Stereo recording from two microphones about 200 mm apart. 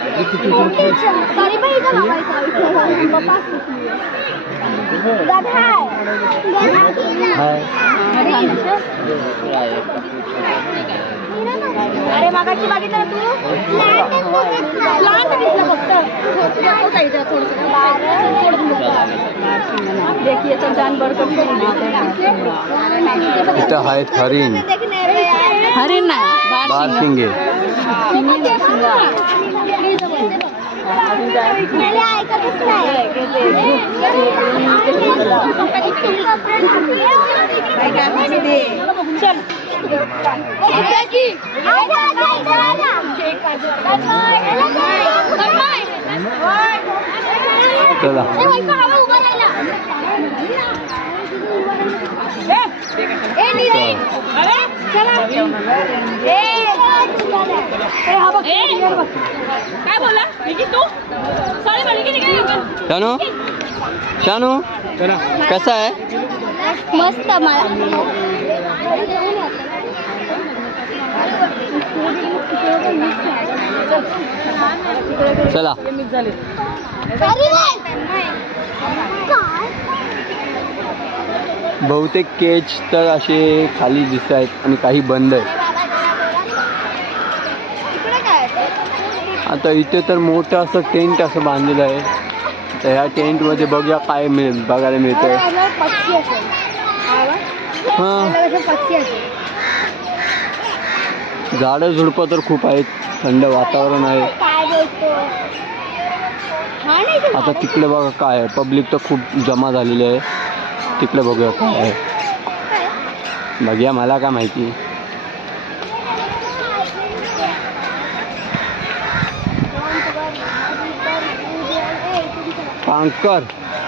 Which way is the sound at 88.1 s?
35° right (ahead or behind).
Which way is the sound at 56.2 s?
10° left (ahead or behind).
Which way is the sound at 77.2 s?
15° left (ahead or behind).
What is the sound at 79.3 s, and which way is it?
Speech, 20° left (ahead or behind).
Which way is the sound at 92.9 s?
Centre (ahead or behind).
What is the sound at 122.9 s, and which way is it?
Speech, 40° right (ahead or behind).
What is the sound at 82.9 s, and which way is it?
Speech, 25° right (ahead or behind).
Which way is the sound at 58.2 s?
25° right (ahead or behind).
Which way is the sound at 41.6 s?
15° left (ahead or behind).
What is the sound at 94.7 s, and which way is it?
Speech, 10° right (ahead or behind).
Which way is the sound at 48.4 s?
25° right (ahead or behind).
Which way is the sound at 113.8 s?
30° right (ahead or behind).